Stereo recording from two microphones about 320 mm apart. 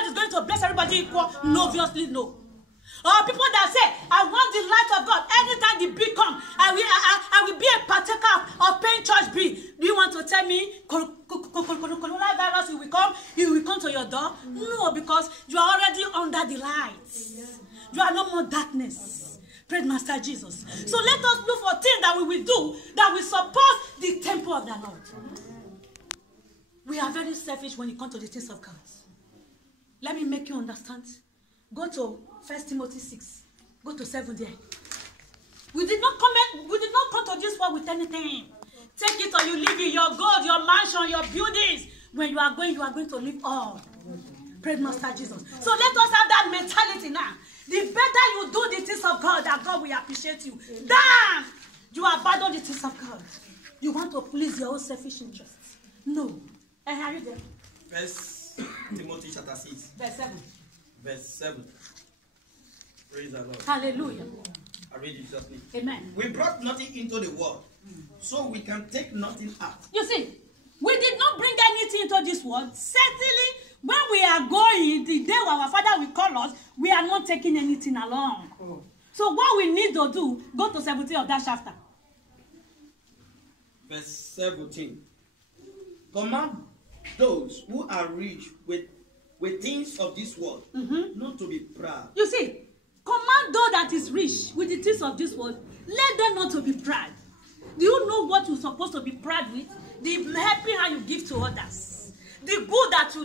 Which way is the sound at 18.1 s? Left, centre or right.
Centre.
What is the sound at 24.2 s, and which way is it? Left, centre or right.
Speech, centre.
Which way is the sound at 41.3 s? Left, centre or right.
Centre.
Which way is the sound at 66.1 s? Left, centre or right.
Right.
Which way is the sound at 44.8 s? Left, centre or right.
Centre.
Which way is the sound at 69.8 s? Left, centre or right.
Centre.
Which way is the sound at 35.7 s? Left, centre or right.
Centre.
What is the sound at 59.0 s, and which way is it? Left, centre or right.
Speech, right.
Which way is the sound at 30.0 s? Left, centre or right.
Centre.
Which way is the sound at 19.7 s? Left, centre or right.
Centre.